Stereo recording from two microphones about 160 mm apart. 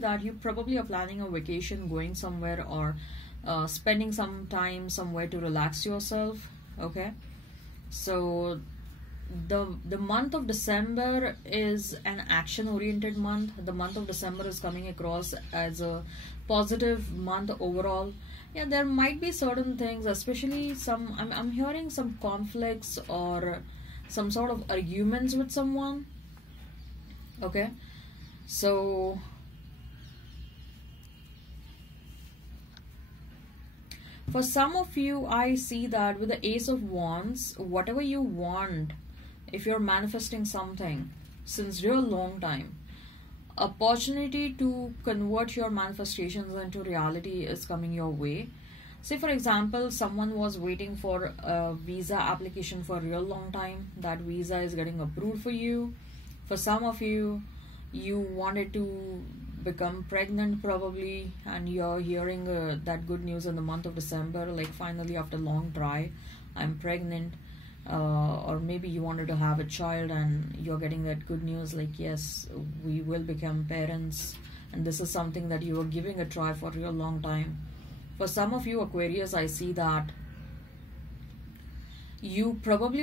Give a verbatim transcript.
that you probably are planning a vacation, going somewhere, or uh, spending some time somewhere to relax yourself. Okay, so the the month of December is an action oriented month. The month of December is coming across as a positive month overall. Yeah, there might be certain things, especially some I'm, I'm hearing some conflicts or some sort of arguments with someone. Okay, so for some of you, I see that with the Ace of Wands, whatever you want, if you're manifesting something since real long time, opportunity to convert your manifestations into reality is coming your way. Say for example, someone was waiting for a visa application for a real long time. That visa is getting approved for you. For some of you, you wanted to become pregnant probably, and you're hearing uh, that good news in the month of December, like finally after long try, I'm pregnant. Uh, or maybe you wanted to have a child and you're getting that good news, like yes, we will become parents, and this is something that you were giving a try for a real long time. For some of you Aquarius, I see that you probably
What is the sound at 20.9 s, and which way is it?
A woman's voice, 45° left (ahead or behind).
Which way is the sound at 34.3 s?
40° left (ahead or behind).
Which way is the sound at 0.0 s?
40° left (ahead or behind).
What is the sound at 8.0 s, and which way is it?
Speech, 40° left (ahead or behind).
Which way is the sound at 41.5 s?
45° left (ahead or behind).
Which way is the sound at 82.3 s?
40° left (ahead or behind).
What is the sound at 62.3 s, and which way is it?
A woman's voice, 45° left (ahead or behind).